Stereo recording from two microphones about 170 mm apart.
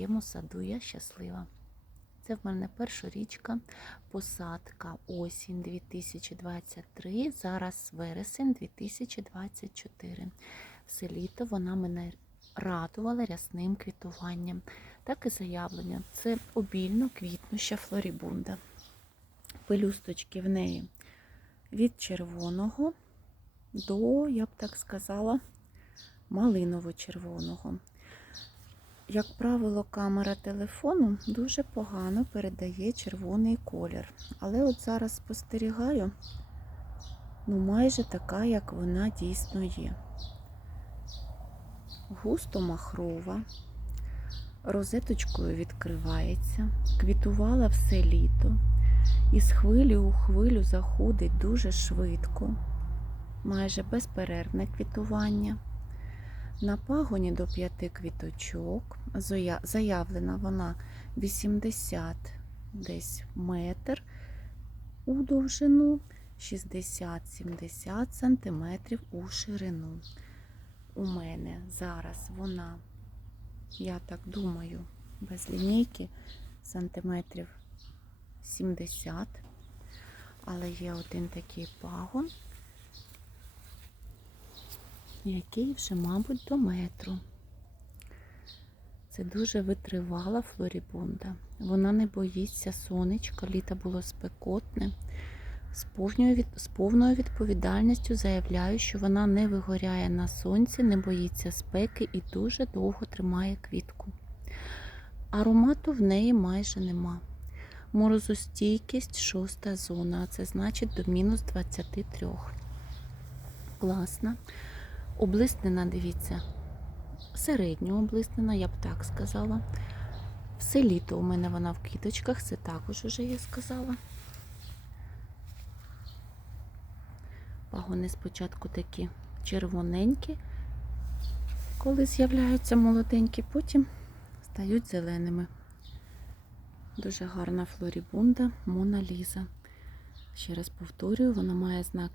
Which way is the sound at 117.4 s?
Centre (ahead or behind).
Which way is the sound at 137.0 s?
5° left (ahead or behind).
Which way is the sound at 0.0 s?
5° left (ahead or behind).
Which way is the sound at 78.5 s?
10° left (ahead or behind).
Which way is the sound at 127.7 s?
Centre (ahead or behind).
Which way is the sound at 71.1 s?
5° right (ahead or behind).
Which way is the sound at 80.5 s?
5° left (ahead or behind).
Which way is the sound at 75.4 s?
20° left (ahead or behind).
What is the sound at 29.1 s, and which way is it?
Speech, 10° right (ahead or behind).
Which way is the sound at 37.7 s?
15° right (ahead or behind).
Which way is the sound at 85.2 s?
15° left (ahead or behind).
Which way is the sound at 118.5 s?
Centre (ahead or behind).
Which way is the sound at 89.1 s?
5° left (ahead or behind).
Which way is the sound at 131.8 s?
5° left (ahead or behind).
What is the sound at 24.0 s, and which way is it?
Speech, 10° right (ahead or behind).